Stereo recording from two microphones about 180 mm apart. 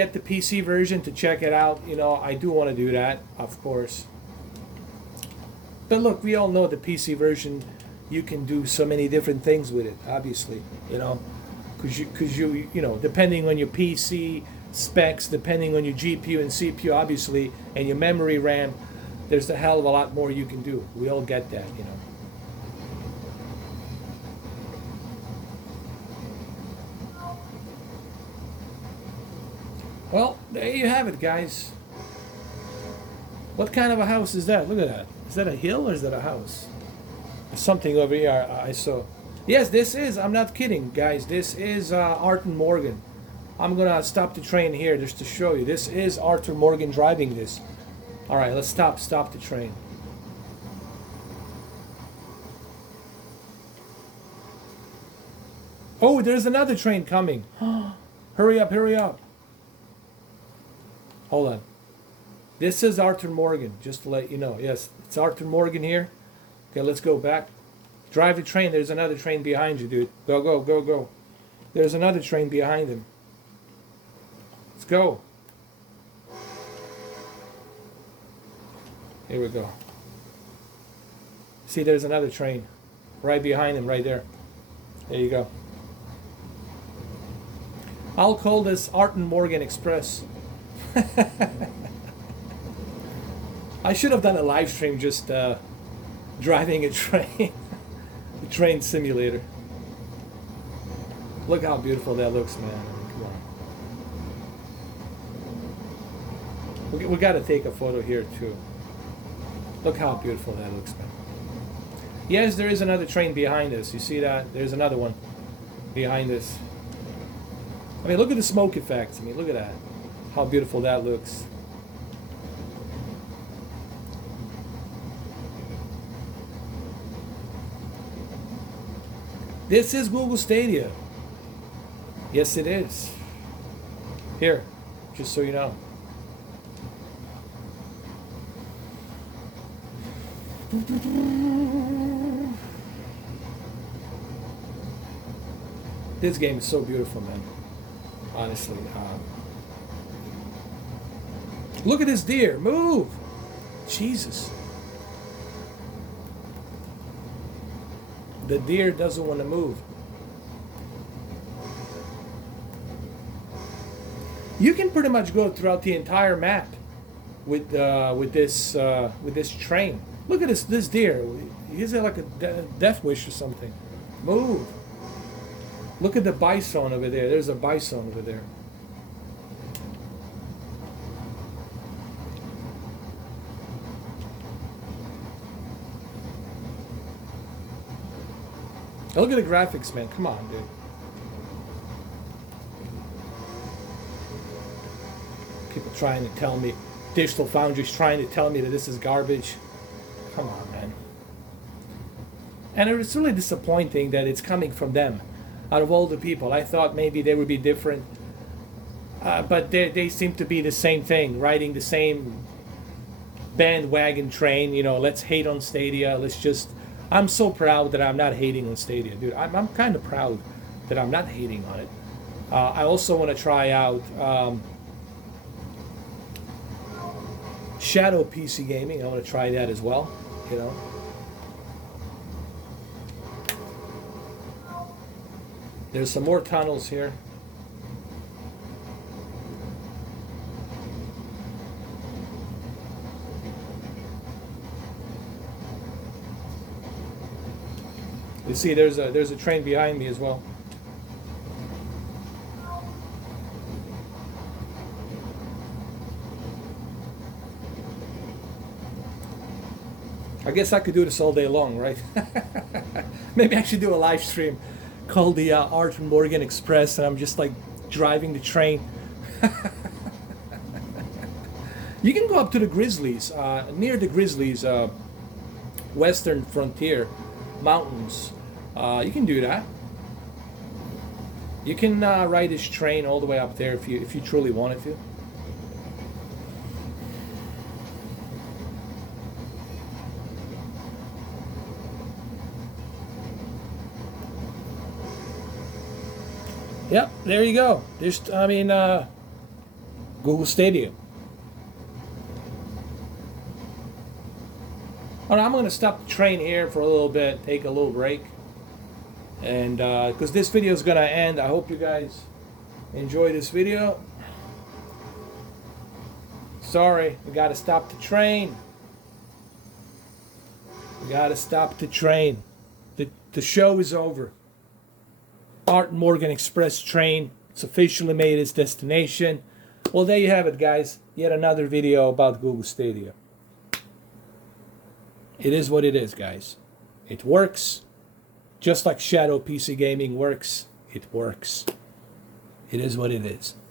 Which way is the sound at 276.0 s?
50° right (ahead or behind).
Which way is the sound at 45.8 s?
50° right (ahead or behind).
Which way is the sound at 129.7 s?
55° right (ahead or behind).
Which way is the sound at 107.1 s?
55° right (ahead or behind).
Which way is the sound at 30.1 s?
55° right (ahead or behind).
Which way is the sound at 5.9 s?
55° right (ahead or behind).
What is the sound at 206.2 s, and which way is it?
Speech, 55° right (ahead or behind).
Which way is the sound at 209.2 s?
55° right (ahead or behind).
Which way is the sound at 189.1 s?
55° right (ahead or behind).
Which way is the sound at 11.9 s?
55° right (ahead or behind).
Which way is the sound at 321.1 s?
60° right (ahead or behind).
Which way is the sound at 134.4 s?
50° right (ahead or behind).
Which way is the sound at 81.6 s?
50° right (ahead or behind).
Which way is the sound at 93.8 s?
55° right (ahead or behind).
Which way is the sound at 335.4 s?
40° right (ahead or behind).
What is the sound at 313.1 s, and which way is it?
Speech, 60° right (ahead or behind).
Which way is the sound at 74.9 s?
55° right (ahead or behind).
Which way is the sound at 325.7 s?
45° right (ahead or behind).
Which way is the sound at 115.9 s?
55° right (ahead or behind).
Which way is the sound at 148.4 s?
55° right (ahead or behind).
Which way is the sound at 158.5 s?
45° right (ahead or behind).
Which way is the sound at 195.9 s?
55° right (ahead or behind).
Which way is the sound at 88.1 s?
55° right (ahead or behind).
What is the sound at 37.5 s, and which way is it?
Speech, 45° right (ahead or behind).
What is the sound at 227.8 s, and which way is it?
Speech, 50° right (ahead or behind).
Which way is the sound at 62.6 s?
50° right (ahead or behind).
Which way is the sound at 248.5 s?
50° right (ahead or behind).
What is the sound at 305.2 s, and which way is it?
Speech, 55° right (ahead or behind).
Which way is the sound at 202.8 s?
50° right (ahead or behind).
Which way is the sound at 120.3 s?
50° right (ahead or behind).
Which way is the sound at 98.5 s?
55° right (ahead or behind).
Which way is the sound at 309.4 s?
55° right (ahead or behind).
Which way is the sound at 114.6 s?
55° right (ahead or behind).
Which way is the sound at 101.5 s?
55° right (ahead or behind).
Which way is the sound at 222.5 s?
55° right (ahead or behind).